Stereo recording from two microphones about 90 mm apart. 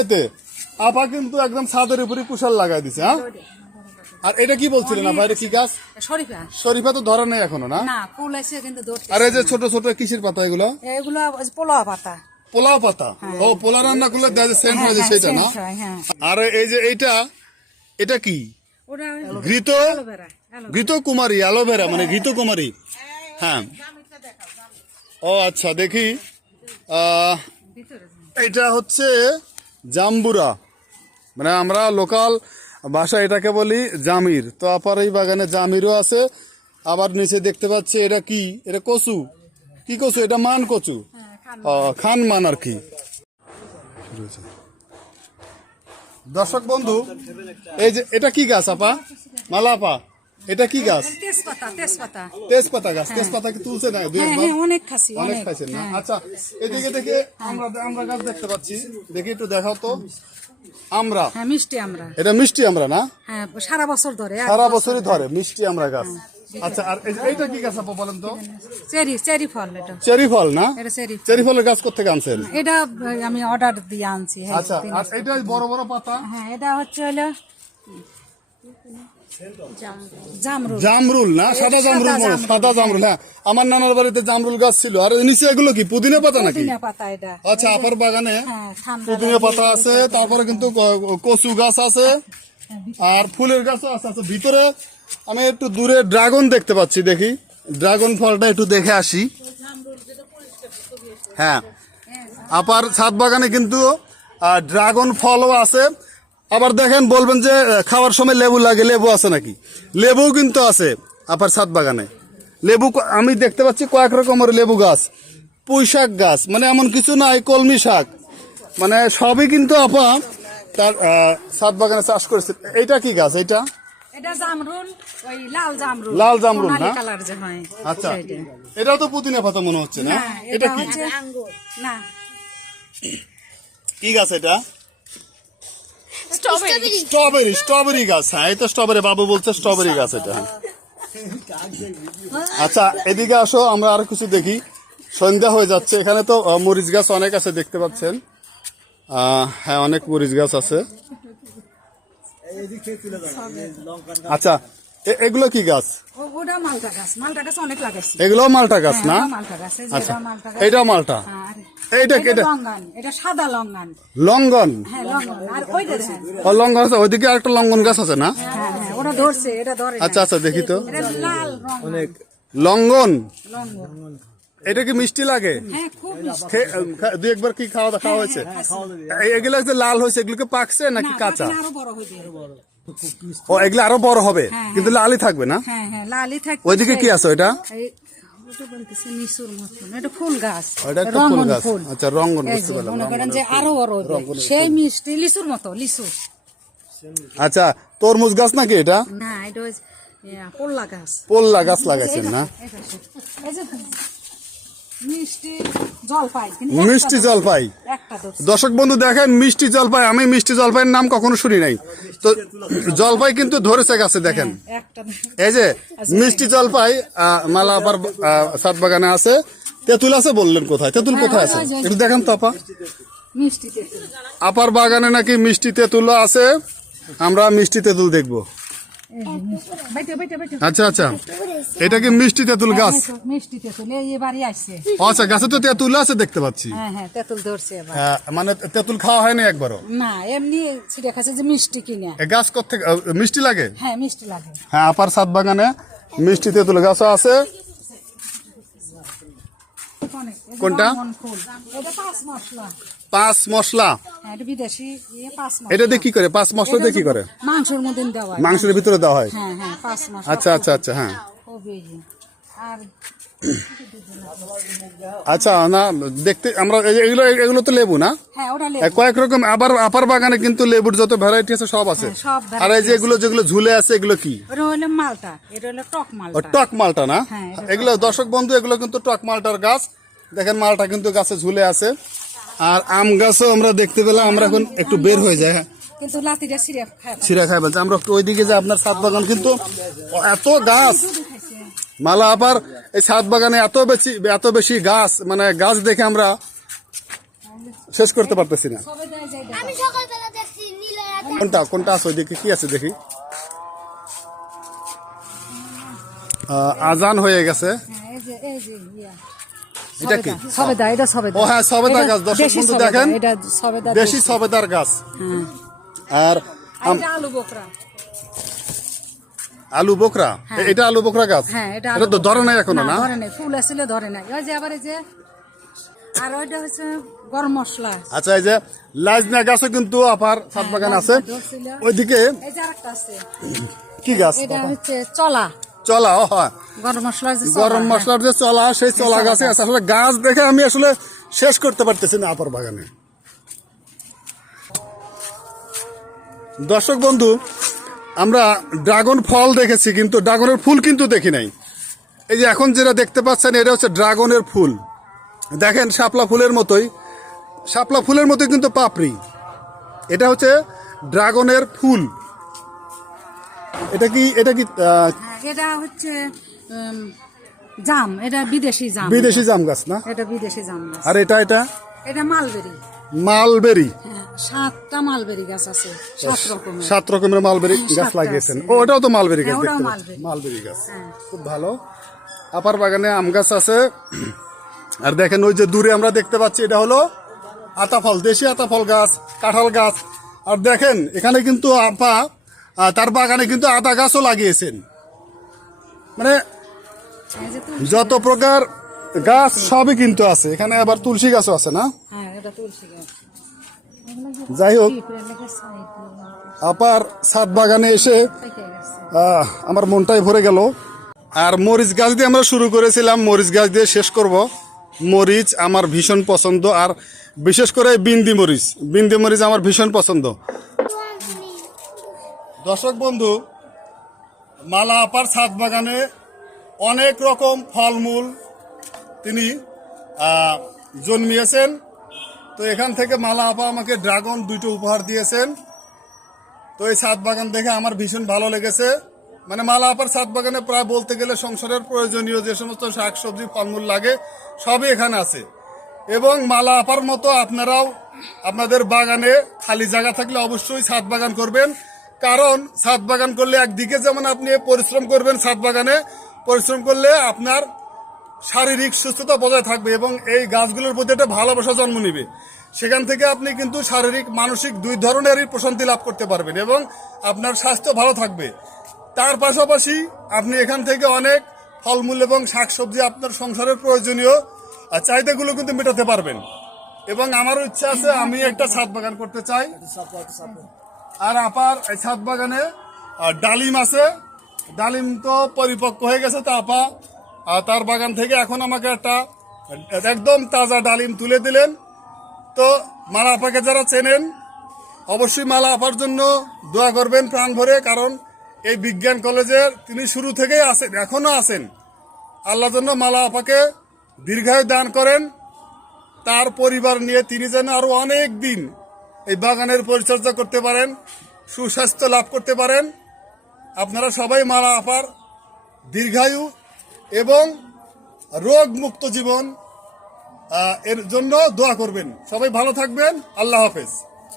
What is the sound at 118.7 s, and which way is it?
Speech, 35° right (ahead or behind).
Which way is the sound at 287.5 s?
35° right (ahead or behind).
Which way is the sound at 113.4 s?
5° left (ahead or behind).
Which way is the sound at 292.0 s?
20° right (ahead or behind).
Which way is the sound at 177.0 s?
50° left (ahead or behind).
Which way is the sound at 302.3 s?
30° right (ahead or behind).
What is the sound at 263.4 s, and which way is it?
Speech, 40° right (ahead or behind).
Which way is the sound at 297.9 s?
35° right (ahead or behind).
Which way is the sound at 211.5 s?
20° right (ahead or behind).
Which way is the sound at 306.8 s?
20° right (ahead or behind).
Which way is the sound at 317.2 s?
10° left (ahead or behind).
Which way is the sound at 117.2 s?
90° right.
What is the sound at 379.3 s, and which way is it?
Speech, 25° left (ahead or behind).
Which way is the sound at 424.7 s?
25° right (ahead or behind).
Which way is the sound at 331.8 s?
60° right (ahead or behind).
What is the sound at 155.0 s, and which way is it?
A woman's voice, 35° right (ahead or behind).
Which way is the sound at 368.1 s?
10° left (ahead or behind).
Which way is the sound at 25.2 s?
90° right.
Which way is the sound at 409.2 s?
35° right (ahead or behind).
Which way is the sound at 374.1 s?
50° left (ahead or behind).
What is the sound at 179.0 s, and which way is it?
Speech, 25° left (ahead or behind).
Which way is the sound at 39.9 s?
70° right (ahead or behind).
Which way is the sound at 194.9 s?
40° right (ahead or behind).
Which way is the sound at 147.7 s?
20° right (ahead or behind).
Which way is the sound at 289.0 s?
35° right (ahead or behind).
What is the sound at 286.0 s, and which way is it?
A man's voice, 30° right (ahead or behind).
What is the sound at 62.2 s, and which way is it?
Speech, 55° right (ahead or behind).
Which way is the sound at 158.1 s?
40° right (ahead or behind).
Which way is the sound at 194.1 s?
85° right.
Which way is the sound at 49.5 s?
50° right (ahead or behind).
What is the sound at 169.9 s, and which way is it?
Speech, 5° right (ahead or behind).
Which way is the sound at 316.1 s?
60° right (ahead or behind).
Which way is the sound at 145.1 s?
50° right (ahead or behind).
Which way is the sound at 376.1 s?
65° left (ahead or behind).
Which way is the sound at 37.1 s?
60° right (ahead or behind).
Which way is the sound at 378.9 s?
5° right (ahead or behind).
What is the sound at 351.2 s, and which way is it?
Speech, 5° right (ahead or behind).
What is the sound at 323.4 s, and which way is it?
Speech, 60° left (ahead or behind).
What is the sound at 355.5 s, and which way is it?
Speech, 20° right (ahead or behind).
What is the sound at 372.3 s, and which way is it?
Speech, 35° left (ahead or behind).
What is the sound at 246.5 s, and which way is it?
Speech, centre (ahead or behind).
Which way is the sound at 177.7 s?
40° left (ahead or behind).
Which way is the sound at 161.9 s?
35° right (ahead or behind).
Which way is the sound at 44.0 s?
5° left (ahead or behind).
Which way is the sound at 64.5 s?
35° right (ahead or behind).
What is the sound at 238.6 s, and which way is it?
Speech, 45° left (ahead or behind).